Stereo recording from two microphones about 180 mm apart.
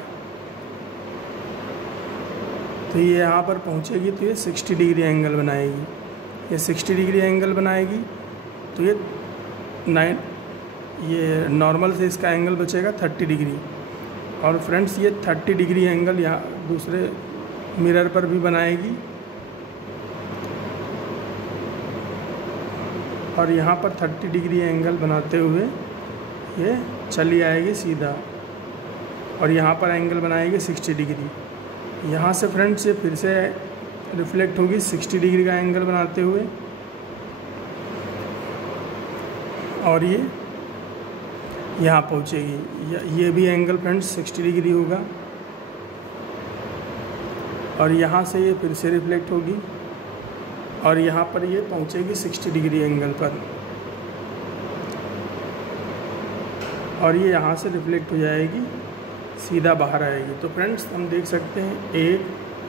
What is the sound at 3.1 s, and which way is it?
A man's voice, 65° right (ahead or behind).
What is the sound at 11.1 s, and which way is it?
A man's voice, 65° right (ahead or behind).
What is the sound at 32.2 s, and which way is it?
Speech, 65° right (ahead or behind).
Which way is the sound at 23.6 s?
65° right (ahead or behind).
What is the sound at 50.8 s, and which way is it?
A man's voice, 70° right (ahead or behind).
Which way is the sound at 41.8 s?
60° right (ahead or behind).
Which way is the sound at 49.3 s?
50° right (ahead or behind).